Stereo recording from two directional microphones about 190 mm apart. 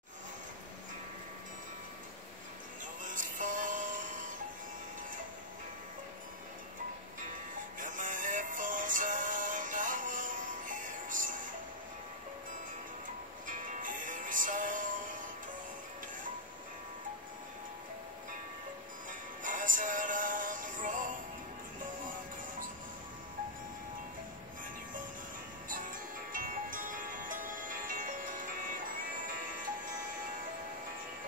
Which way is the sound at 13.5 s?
45° right (ahead or behind).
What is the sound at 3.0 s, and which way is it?
Music, 45° right (ahead or behind).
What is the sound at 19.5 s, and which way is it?
Music, 45° right (ahead or behind).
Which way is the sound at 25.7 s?
45° right (ahead or behind).